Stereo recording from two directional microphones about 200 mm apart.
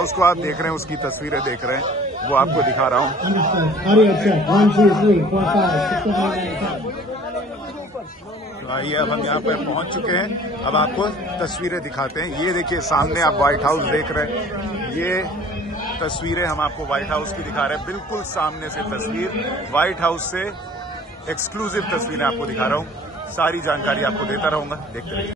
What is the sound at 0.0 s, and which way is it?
Speech, 15° left (ahead or behind).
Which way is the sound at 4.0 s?
Centre (ahead or behind).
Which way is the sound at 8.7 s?
25° left (ahead or behind).